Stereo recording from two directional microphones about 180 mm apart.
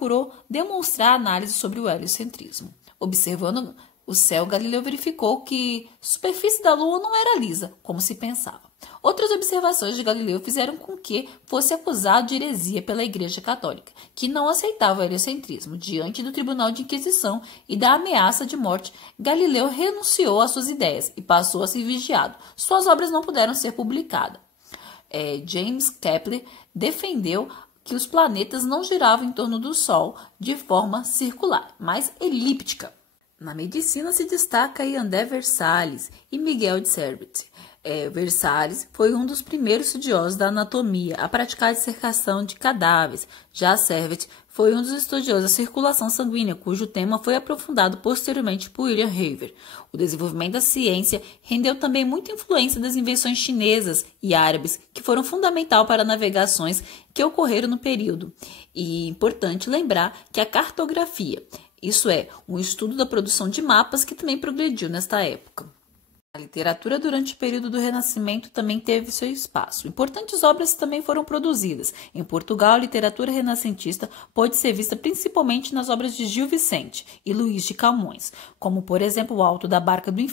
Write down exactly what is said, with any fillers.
procurou demonstrar a análise sobre o heliocentrismo. Observando o céu, Galileu verificou que a superfície da Lua não era lisa, como se pensava. Outras observações de Galileu fizeram com que fosse acusado de heresia pela Igreja Católica, que não aceitava o heliocentrismo. Diante do Tribunal de Inquisição e da ameaça de morte, Galileu renunciou às suas ideias e passou a ser vigiado. Suas obras não puderam ser publicadas. É, James Kepler defendeu que os planetas não giravam em torno do Sol de forma circular, mas elíptica. Na medicina se destaca André Versales e Miguel de Servet. É, Versales foi um dos primeiros estudiosos da anatomia a praticar a dissecação de cadáveres. Já Servet foi um dos estudiosos da circulação sanguínea, cujo tema foi aprofundado posteriormente por William Haver. O desenvolvimento da ciência rendeu também muita influência das invenções chinesas e árabes, que foram fundamental para navegações que ocorreram no período. E é importante lembrar que a cartografia, isso é, um estudo da produção de mapas, que também progrediu nesta época. A literatura durante o período do Renascimento também teve seu espaço. Importantes obras também foram produzidas. Em Portugal, a literatura renascentista pode ser vista principalmente nas obras de Gil Vicente e Luís de Camões, como, por exemplo, O Alto da Barca do Inferno,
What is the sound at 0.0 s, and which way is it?
A woman's voice, 40° left (ahead or behind).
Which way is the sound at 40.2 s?
25° left (ahead or behind).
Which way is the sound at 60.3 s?
30° left (ahead or behind).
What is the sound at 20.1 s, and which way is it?
Speech, 25° left (ahead or behind).